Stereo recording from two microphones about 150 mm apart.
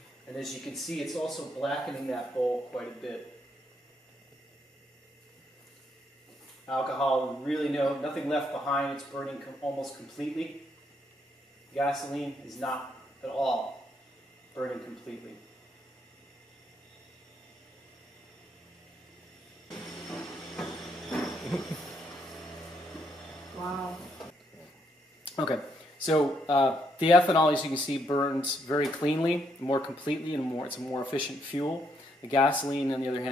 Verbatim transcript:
And as you can see, it's also blackening that bowl quite a bit. Alcohol, really no, nothing left behind. It's burning com almost completely. Gasoline is not at all burning completely. Wow. Okay, so uh, the ethanol, as you can see, burns very cleanly, more completely, and more. It's a more efficient fuel. The gasoline, on the other hand,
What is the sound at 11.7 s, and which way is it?
A man's voice, 5° left (ahead or behind).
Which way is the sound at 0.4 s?
Centre (ahead or behind).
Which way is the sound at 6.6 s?
Centre (ahead or behind).